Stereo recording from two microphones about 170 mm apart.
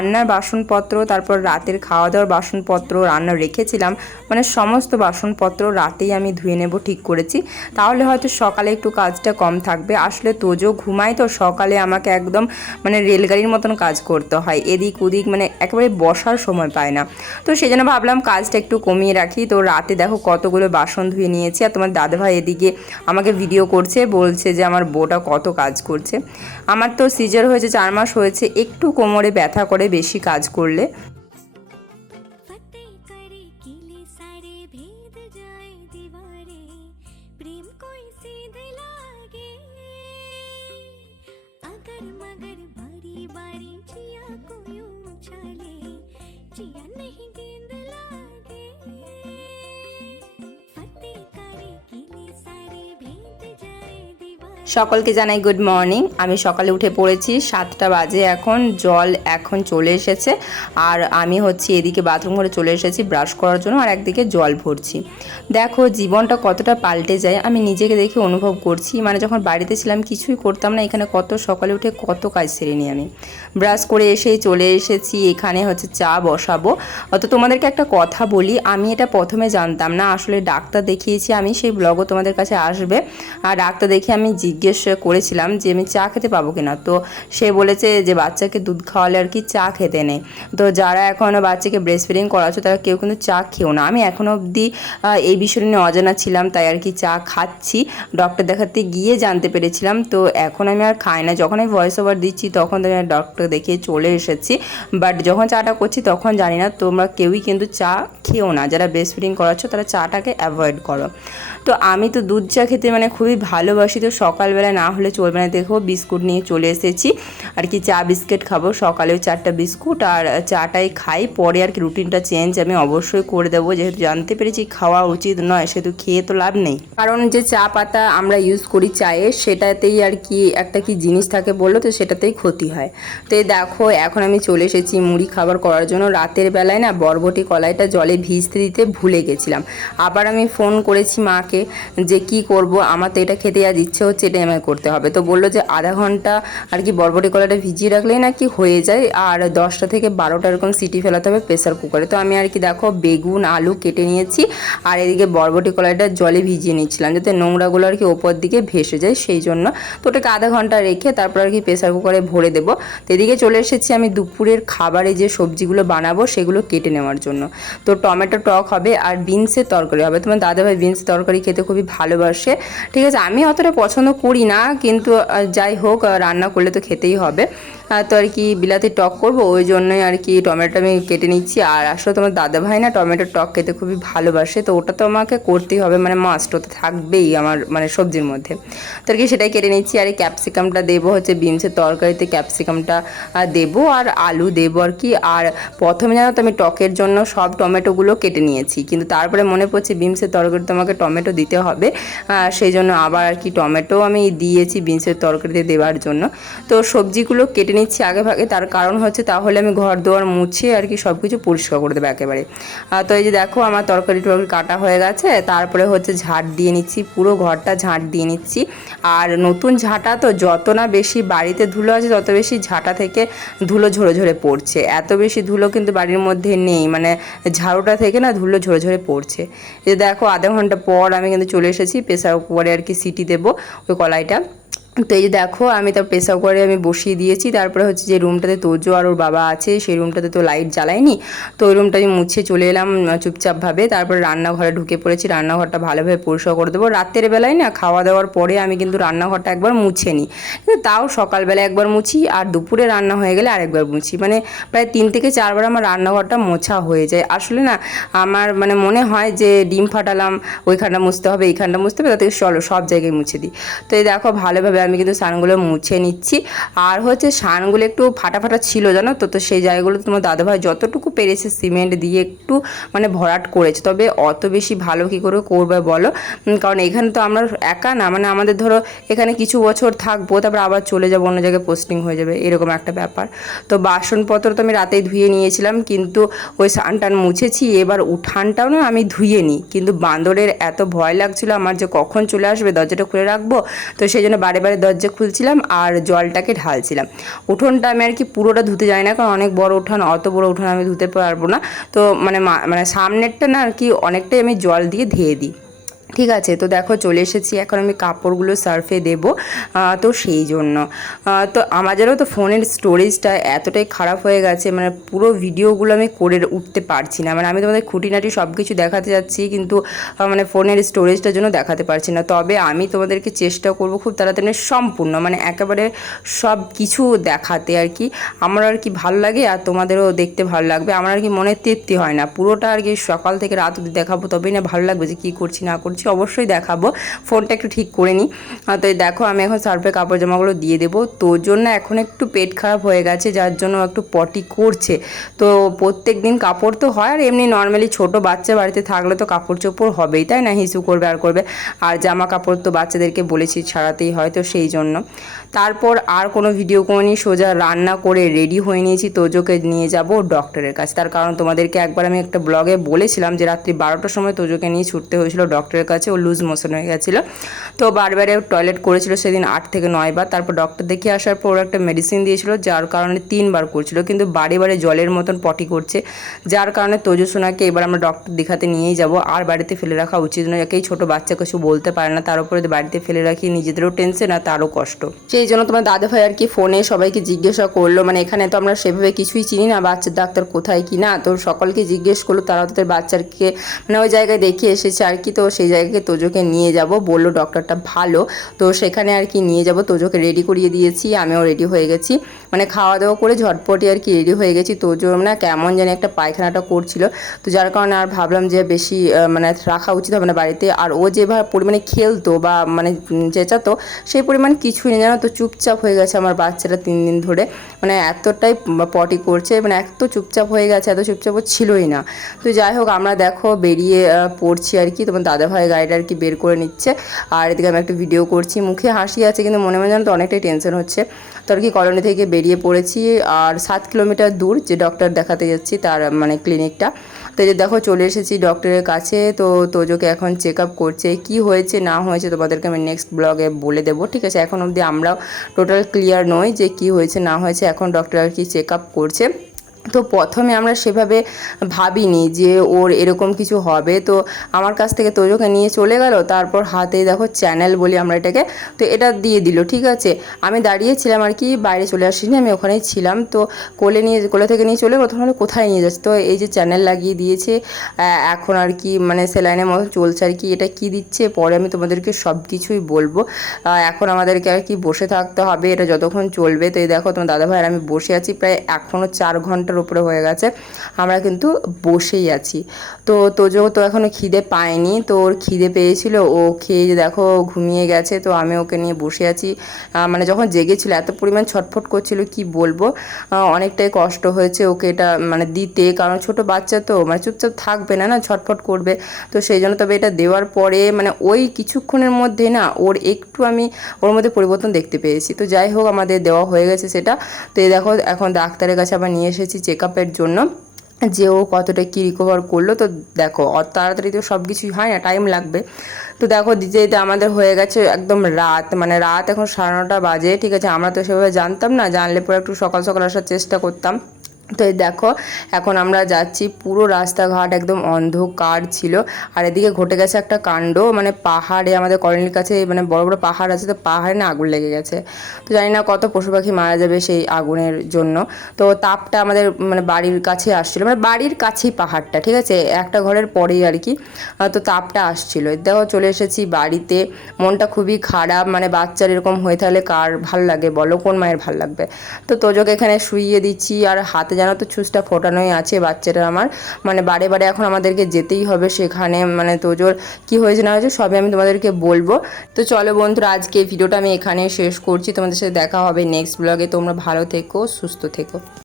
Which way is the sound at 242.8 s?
10° left (ahead or behind).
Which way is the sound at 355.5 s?
20° left (ahead or behind).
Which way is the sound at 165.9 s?
25° left (ahead or behind).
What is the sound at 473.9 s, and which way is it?
A woman's voice, 15° left (ahead or behind).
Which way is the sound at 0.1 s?
15° left (ahead or behind).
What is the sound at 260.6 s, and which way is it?
A woman's voice, 20° left (ahead or behind).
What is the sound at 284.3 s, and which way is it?
Speech, 20° left (ahead or behind).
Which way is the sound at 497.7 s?
20° left (ahead or behind).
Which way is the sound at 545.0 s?
20° left (ahead or behind).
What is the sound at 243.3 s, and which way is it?
A man's voice, 20° left (ahead or behind).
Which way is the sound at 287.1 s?
5° left (ahead or behind).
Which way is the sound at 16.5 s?
5° left (ahead or behind).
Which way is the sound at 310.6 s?
5° left (ahead or behind).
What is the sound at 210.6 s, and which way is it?
A woman's voice, 20° left (ahead or behind).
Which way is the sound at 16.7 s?
20° left (ahead or behind).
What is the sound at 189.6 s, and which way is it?
A woman's voice, 20° left (ahead or behind).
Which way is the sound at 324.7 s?
5° left (ahead or behind).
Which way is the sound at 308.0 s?
20° left (ahead or behind).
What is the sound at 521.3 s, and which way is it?
A woman's voice, 20° left (ahead or behind).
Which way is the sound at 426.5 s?
20° left (ahead or behind).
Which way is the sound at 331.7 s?
15° left (ahead or behind).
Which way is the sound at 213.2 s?
20° left (ahead or behind).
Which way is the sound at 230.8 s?
25° left (ahead or behind).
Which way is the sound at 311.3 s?
15° left (ahead or behind).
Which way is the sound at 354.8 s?
10° left (ahead or behind).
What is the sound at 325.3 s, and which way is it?
A woman's voice, 20° left (ahead or behind).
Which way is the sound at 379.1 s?
20° left (ahead or behind).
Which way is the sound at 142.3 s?
25° left (ahead or behind).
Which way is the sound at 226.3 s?
20° left (ahead or behind).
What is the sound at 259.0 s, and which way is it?
A man's voice, 20° left (ahead or behind).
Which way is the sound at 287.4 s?
20° left (ahead or behind).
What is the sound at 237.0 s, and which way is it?
A man's voice, 20° left (ahead or behind).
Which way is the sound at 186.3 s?
20° left (ahead or behind).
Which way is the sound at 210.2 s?
5° left (ahead or behind).